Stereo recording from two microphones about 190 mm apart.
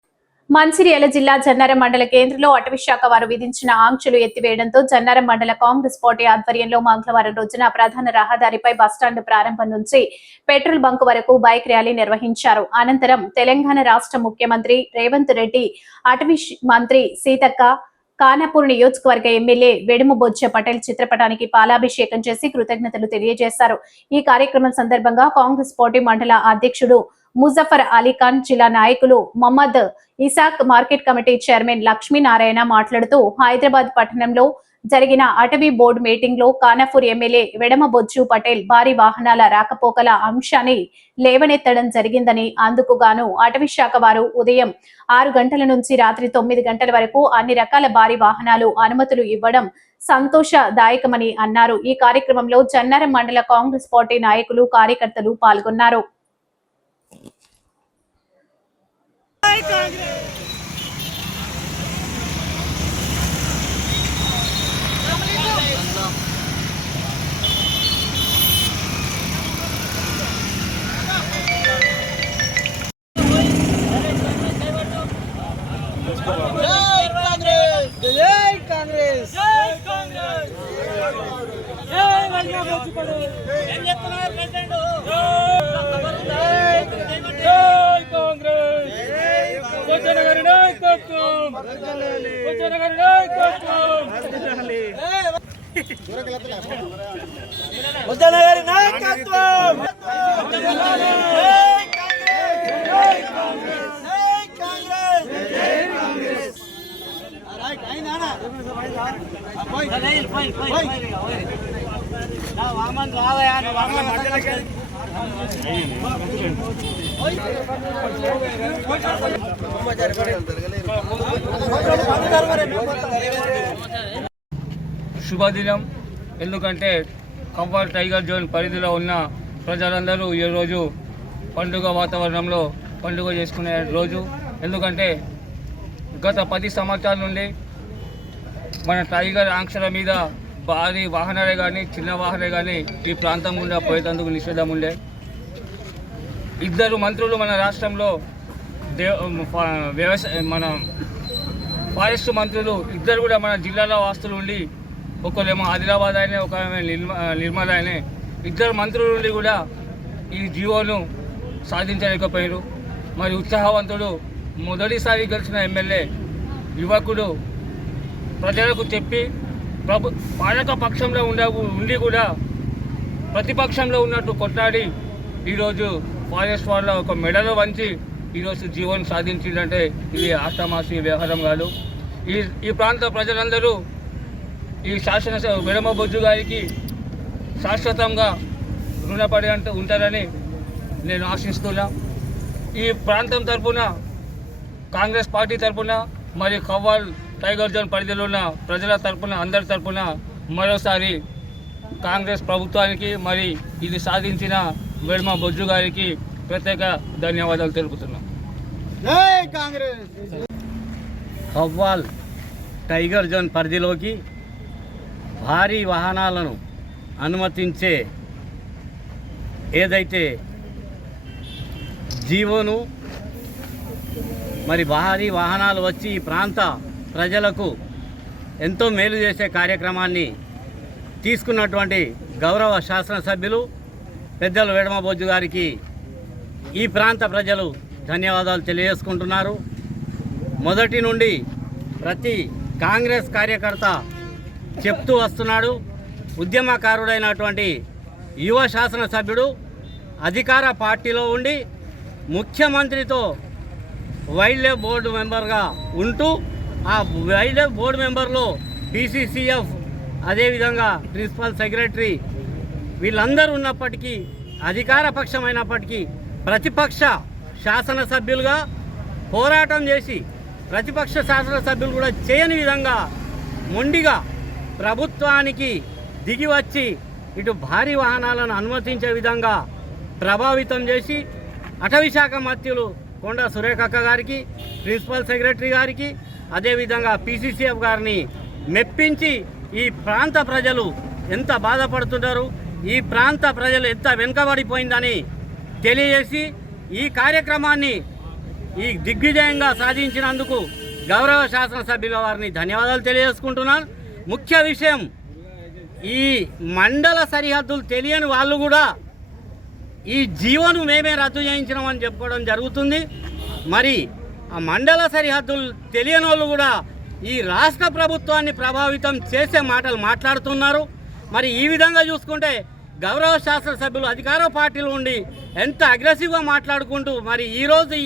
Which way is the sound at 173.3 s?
Centre (ahead or behind).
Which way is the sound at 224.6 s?
5° left (ahead or behind).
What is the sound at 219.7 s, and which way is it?
Speech, 5° left (ahead or behind).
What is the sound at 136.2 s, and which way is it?
Speech, 5° left (ahead or behind).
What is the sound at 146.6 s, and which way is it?
Speech, centre (ahead or behind).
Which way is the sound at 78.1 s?
25° right (ahead or behind).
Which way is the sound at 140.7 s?
Centre (ahead or behind).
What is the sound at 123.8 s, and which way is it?
Speech, 30° left (ahead or behind).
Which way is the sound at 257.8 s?
Centre (ahead or behind).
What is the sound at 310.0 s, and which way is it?
A man's voice, 5° left (ahead or behind).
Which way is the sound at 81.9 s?
10° right (ahead or behind).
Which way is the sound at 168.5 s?
Centre (ahead or behind).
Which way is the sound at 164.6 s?
Centre (ahead or behind).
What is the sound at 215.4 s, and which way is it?
Speech, 5° left (ahead or behind).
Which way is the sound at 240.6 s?
Centre (ahead or behind).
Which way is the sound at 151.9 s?
Centre (ahead or behind).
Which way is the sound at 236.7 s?
5° left (ahead or behind).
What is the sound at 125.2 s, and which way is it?
Speech, centre (ahead or behind).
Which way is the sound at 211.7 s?
5° left (ahead or behind).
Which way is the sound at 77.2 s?
30° left (ahead or behind).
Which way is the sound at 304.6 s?
Centre (ahead or behind).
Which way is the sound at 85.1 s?
10° right (ahead or behind).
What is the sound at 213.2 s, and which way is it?
Speech, 5° left (ahead or behind).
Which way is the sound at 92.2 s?
40° right (ahead or behind).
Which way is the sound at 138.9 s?
Centre (ahead or behind).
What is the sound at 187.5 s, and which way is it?
Speech, centre (ahead or behind).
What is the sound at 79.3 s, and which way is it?
Male singing, centre (ahead or behind).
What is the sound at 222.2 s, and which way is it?
Speech, 5° left (ahead or behind).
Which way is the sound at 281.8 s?
5° left (ahead or behind).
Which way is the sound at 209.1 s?
5° right (ahead or behind).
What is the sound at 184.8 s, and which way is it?
Speech, centre (ahead or behind).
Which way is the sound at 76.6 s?
30° left (ahead or behind).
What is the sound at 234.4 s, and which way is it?
Speech, 5° left (ahead or behind).